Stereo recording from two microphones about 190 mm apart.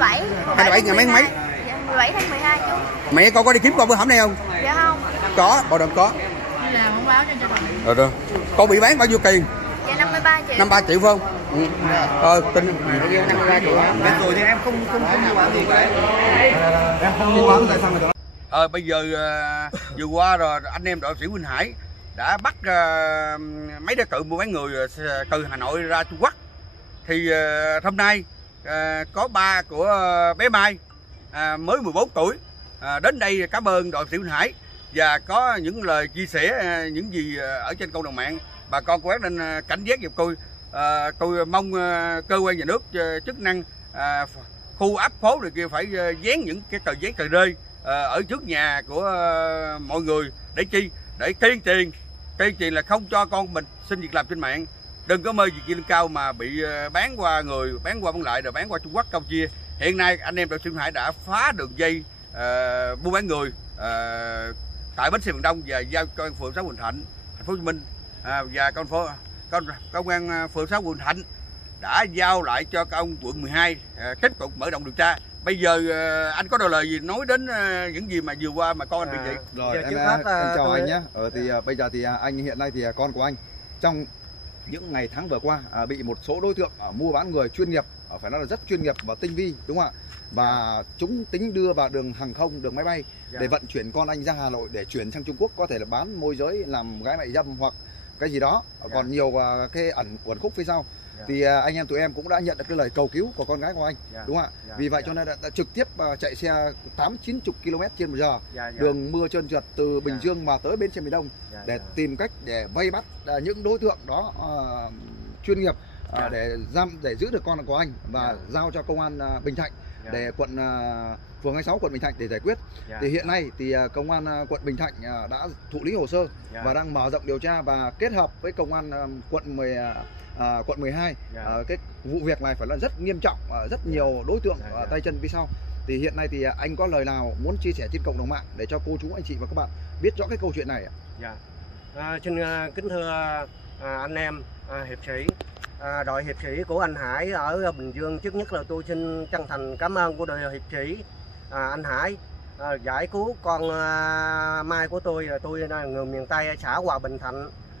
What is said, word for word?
hai mươi bảy ngày mấy tháng mấy? Dạ, mười bảy tháng mười hai chú. Mẹ con có đi kiếm con bữa hổm này không? Dạ không. Có, bảo đảm có. Làm không báo cho cho con. Rồi rồi. Con bị bán bao nhiêu tiền? Dạ năm mươi ba triệu. năm mươi ba triệu phải không? Ừ. Ờ, tin năm mươi ba triệu. Đến rồi thì em không không không mua bán gì cả. Em không mua bán tại sao mà Ờ bây giờ uh, vừa qua rồi anh em đội sĩ Quỳnh Hải đã bắt uh, mấy đối tượng mua bán người từ Hà Nội ra Trung Quốc. Thì uh, hôm nay uh, có ba của uh, bé Mai uh, mới mười bốn tuổi uh, đến đây cảm ơn đội sĩ Quỳnh Hải và có những lời chia sẻ uh, những gì uh, ở trên cộng đồng mạng. Bà con cố gắng nên uh, cảnh giác giùm tôi. Uh, tôi mong uh, cơ quan nhà nước uh, chức năng uh, khu ấp phố này kia phải uh, dán những cái tờ giấy tờ rơi ở trước nhà của uh, mọi người để chi để tuyên truyền tuyên truyền là không cho con mình xin việc làm trên mạng, đừng có mơ việc chi lên cao mà bị uh, bán qua người, bán qua bán lại rồi bán qua Trung Quốc, Campuchia. Hiện nay anh em đội sĩ Quỳnh Hải đã phá đường dây uh, buôn bán người uh, tại bến xe miền Đông và giao cho phường sáu Quỳnh Thạnh, thành phố Hồ Chí Minh uh, và con phố con công an phường sáu Quỳnh Thạnh đã giao lại cho công quận mười hai uh, tiếp tục mở rộng điều tra. Bây giờ uh, anh có đôi lời gì nói đến uh, những gì mà vừa qua mà con anh bị vậy? À, rồi em, hết, em chào tôi... anh nhé. Ờ, thì uh, bây giờ thì uh, anh hiện nay thì uh, con của anh trong những ngày tháng vừa qua uh, bị một số đối tượng uh, mua bán người chuyên nghiệp, uh, phải nói là rất chuyên nghiệp và tinh vi, đúng không ạ? Và chúng tính đưa vào đường hàng không, đường máy bay dạ. để vận chuyển con anh ra Hà Nội để chuyển sang Trung Quốc, có thể là bán môi giới, làm gái mại dâm hoặc cái gì đó. Dạ. Còn nhiều uh, cái ẩn uẩn khúc phía sau. Yeah. Thì uh, anh em tụi em cũng đã nhận được cái lời cầu cứu của con gái của anh, yeah. đúng không ạ? Yeah. Vì vậy yeah. cho nên đã, đã trực tiếp uh, chạy xe tám chín mươi ki lô mét trên một giờ, yeah, yeah. đường mưa trơn trượt từ Bình yeah. Dương mà tới bến xe miền Đông yeah, để yeah. tìm cách để vây bắt uh, những đối tượng đó uh, chuyên nghiệp uh, yeah. để giam để giữ được con của anh và yeah. giao cho công an uh, Bình Thạnh yeah. để quận uh, phường hai mươi sáu quận Bình Thạnh để giải quyết. Yeah. Thì hiện nay thì uh, công an uh, quận Bình Thạnh uh, đã thụ lý hồ sơ yeah. và đang mở rộng điều tra và kết hợp với công an uh, quận mười uh, À, quận mười hai, yeah. à, cái vụ việc này phải là rất nghiêm trọng, à, rất nhiều đối tượng yeah, yeah. tay chân phía sau. Thì hiện nay thì anh có lời nào muốn chia sẻ trên cộng đồng mạng để cho cô chú anh chị và các bạn biết rõ cái câu chuyện này ạ? Yeah. À, xin uh, kính thưa uh, anh em uh, hiệp sĩ, uh, đội hiệp sĩ của anh Hải ở Bình Dương. Trước nhất là tôi xin chân thành cảm ơn của đội hiệp sĩ uh, anh Hải uh, giải cứu con uh, Mai của tôi. Tôi là người miền Tây, xã Hòa Bình Thạnh.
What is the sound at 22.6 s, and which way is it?
Speech, centre (ahead or behind).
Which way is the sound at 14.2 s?
15° left (ahead or behind).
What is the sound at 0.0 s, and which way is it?
A woman's voice, 15° left (ahead or behind).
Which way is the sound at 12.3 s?
20° left (ahead or behind).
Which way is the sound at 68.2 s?
5° left (ahead or behind).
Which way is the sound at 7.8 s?
15° left (ahead or behind).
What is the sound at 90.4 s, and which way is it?
Speech, 65° left (ahead or behind).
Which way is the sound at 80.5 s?
70° left (ahead or behind).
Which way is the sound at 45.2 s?
5° right (ahead or behind).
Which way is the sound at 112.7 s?
65° left (ahead or behind).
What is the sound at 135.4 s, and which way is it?
Speech, 70° left (ahead or behind).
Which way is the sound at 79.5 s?
65° left (ahead or behind).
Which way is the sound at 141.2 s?
10° left (ahead or behind).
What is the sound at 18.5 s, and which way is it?
A man's voice, centre (ahead or behind).